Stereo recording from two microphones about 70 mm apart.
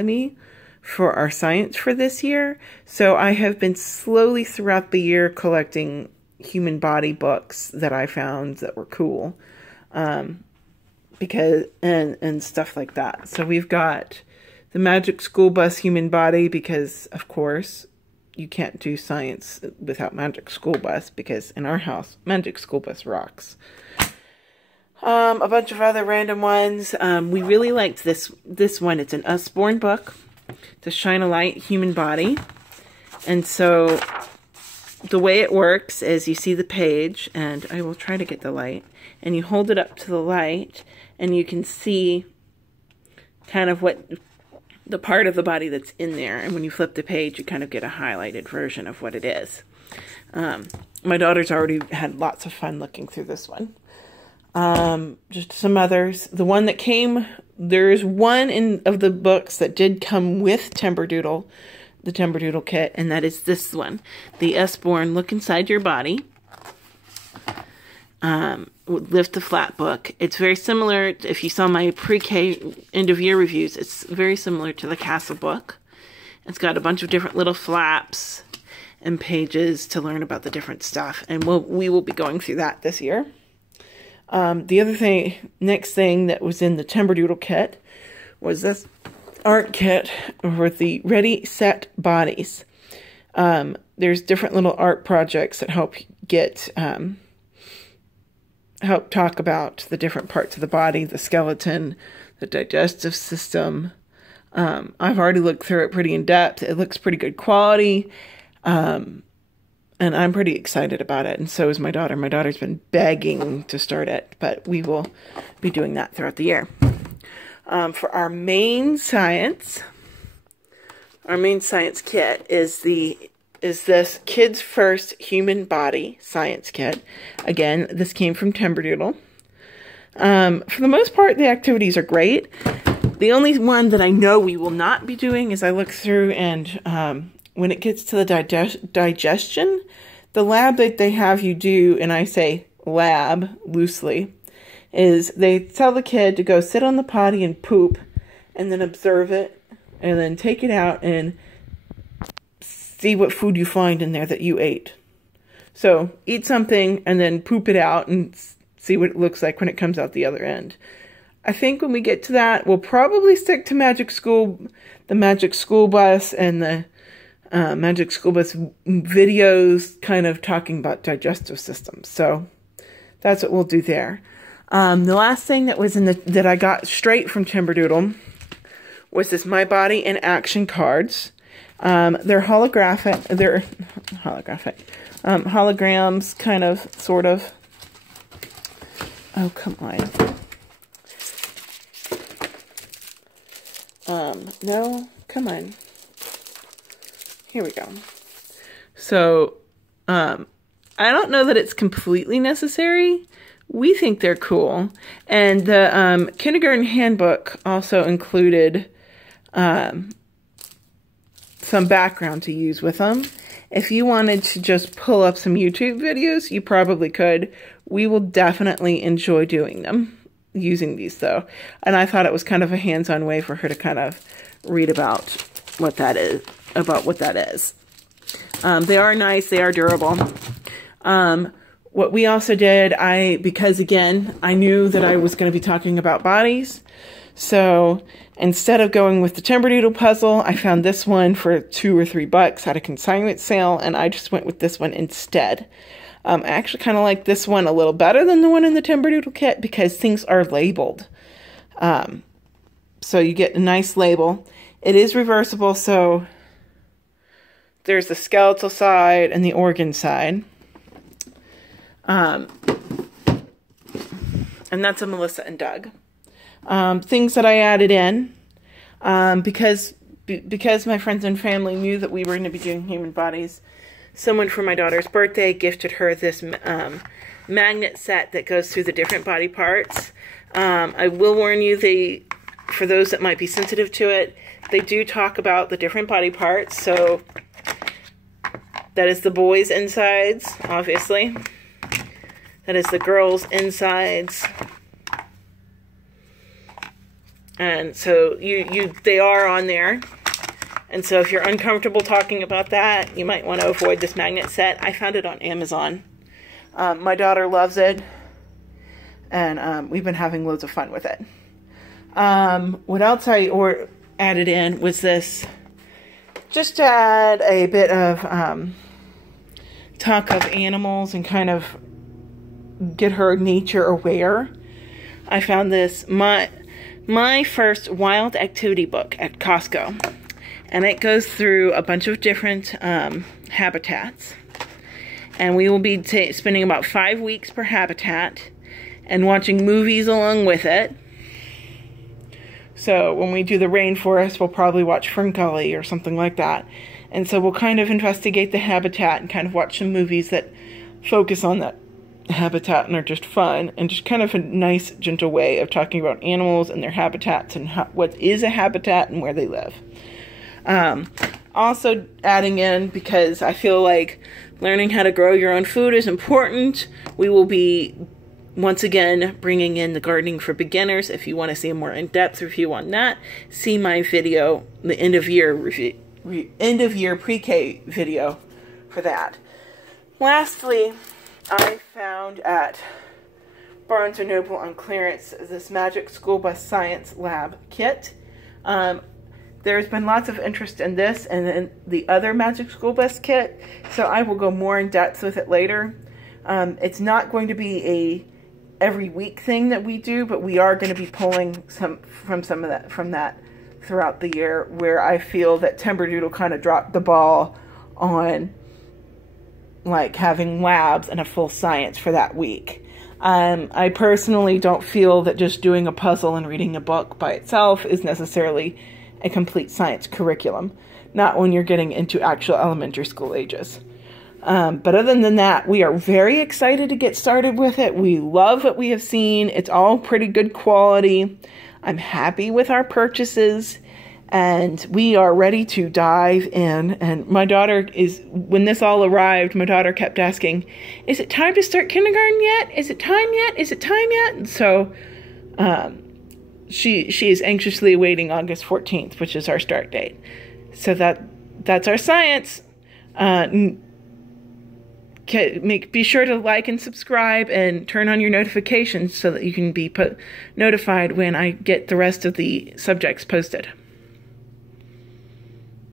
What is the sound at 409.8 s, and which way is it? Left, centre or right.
Speech, left.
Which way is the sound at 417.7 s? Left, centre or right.
Left.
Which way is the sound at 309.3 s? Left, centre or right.
Left.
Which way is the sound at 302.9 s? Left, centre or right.
Left.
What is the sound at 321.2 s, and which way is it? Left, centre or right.
A man's voice, left.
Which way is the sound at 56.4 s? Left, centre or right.
Centre.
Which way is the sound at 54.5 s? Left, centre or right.
Left.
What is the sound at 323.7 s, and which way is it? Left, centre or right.
A man's voice, left.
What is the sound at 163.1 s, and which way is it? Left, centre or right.
Speech, left.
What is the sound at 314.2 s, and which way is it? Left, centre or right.
Speech, left.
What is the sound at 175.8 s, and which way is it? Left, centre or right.
Speech, left.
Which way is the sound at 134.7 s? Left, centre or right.
Centre.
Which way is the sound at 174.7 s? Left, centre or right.
Left.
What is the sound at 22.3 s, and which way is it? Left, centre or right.
Speech, centre.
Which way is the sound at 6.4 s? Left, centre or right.
Left.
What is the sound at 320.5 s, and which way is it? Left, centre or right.
Speech, left.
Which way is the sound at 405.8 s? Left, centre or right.
Left.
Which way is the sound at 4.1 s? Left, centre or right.
Left.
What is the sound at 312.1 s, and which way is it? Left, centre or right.
Speech, left.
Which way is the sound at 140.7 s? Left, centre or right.
Left.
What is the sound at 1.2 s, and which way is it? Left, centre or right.
Speech, centre.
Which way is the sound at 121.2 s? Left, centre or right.
Left.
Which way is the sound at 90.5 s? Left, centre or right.
Centre.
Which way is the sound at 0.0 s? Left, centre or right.
Centre.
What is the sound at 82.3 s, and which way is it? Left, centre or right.
Speech, centre.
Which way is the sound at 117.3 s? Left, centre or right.
Left.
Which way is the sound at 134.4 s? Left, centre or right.
Left.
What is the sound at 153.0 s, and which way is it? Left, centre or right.
Speech, centre.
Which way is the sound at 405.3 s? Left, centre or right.
Centre.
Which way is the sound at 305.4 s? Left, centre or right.
Left.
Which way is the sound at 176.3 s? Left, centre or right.
Centre.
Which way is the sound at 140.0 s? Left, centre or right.
Left.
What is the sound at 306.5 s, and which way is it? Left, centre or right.
A man's voice, left.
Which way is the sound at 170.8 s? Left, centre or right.
Left.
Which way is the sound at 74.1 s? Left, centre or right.
Centre.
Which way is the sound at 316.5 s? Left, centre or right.
Left.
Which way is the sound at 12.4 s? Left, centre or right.
Centre.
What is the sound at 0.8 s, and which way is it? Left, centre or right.
Speech, centre.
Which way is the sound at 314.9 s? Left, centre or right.
Left.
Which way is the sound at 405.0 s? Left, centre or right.
Right.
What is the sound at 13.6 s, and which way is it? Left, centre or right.
Speech, centre.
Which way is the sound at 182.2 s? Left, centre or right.
Left.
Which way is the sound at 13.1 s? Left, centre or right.
Left.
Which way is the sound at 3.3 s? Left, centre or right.
Centre.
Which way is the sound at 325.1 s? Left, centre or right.
Centre.